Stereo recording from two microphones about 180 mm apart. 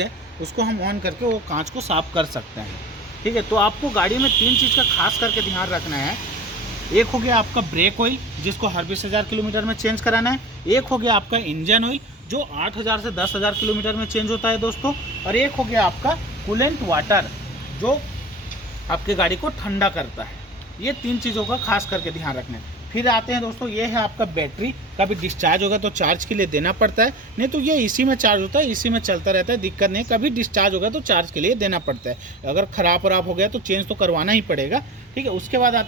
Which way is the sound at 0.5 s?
65° right (ahead or behind).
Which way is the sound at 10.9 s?
25° right (ahead or behind).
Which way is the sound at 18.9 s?
20° left (ahead or behind).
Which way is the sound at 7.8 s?
50° right (ahead or behind).